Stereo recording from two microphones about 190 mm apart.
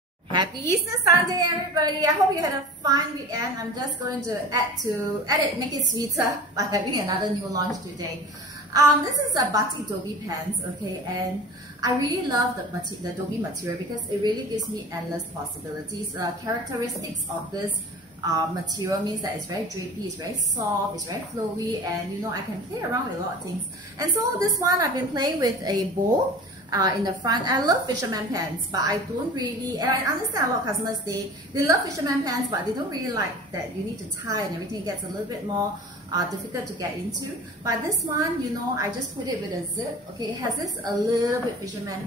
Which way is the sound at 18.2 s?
20° right (ahead or behind).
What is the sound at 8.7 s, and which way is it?
A woman's voice, 20° right (ahead or behind).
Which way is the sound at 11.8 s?
20° right (ahead or behind).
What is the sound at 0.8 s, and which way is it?
A woman's voice, 20° right (ahead or behind).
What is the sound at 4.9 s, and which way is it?
A woman's voice, 20° right (ahead or behind).